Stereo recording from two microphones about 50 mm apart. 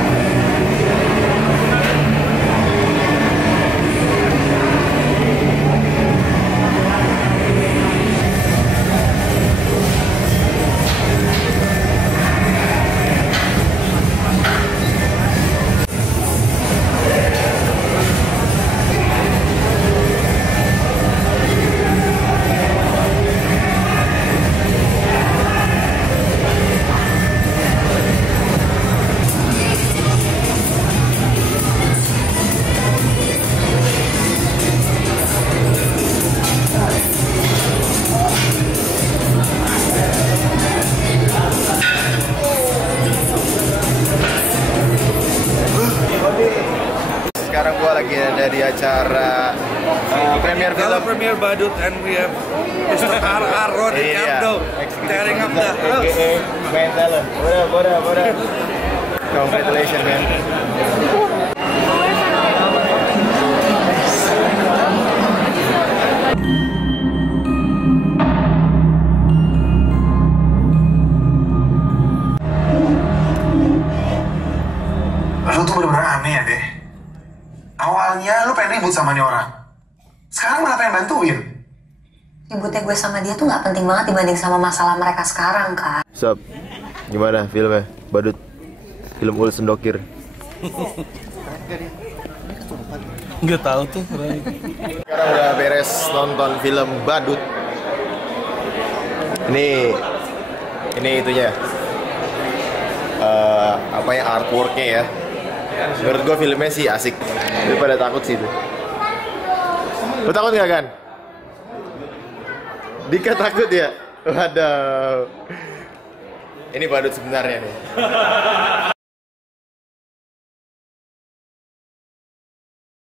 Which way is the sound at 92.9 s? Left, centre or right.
Centre.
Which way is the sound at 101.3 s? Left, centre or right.
Centre.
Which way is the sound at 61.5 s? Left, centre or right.
Centre.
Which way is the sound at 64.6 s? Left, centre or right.
Left.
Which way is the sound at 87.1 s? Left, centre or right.
Right.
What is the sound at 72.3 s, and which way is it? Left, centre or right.
Music, centre.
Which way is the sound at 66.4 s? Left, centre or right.
Centre.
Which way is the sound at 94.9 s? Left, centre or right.
Centre.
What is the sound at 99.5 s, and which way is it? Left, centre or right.
A woman's voice, centre.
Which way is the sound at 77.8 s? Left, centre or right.
Centre.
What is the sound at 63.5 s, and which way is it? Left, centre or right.
Chatter, centre.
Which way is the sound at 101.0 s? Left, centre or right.
Centre.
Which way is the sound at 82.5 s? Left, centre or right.
Centre.